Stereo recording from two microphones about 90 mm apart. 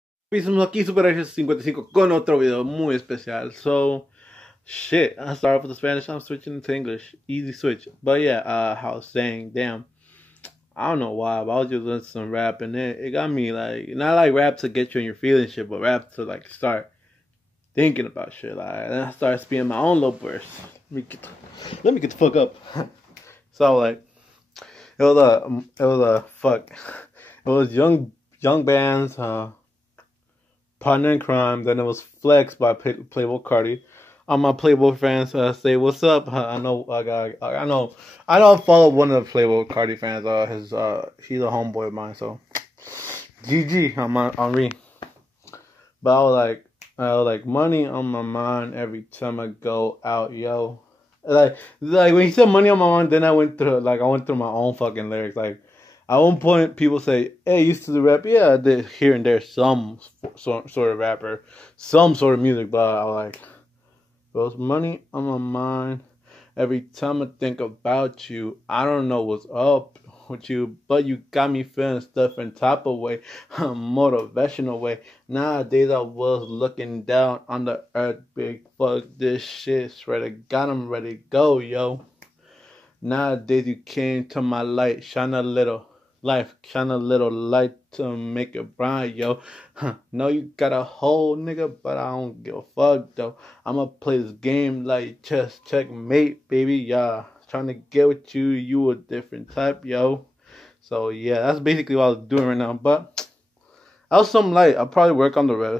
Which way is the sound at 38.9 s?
35° right (ahead or behind).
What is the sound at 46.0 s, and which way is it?
Speech, 30° left (ahead or behind).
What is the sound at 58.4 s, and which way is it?
Speech, 20° left (ahead or behind).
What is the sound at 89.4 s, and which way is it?
Speech, 10° right (ahead or behind).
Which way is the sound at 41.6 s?
45° right (ahead or behind).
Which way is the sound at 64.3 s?
25° left (ahead or behind).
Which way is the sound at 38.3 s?
5° right (ahead or behind).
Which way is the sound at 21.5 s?
65° left (ahead or behind).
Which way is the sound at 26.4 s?
15° left (ahead or behind).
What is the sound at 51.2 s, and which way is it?
Speech, 25° left (ahead or behind).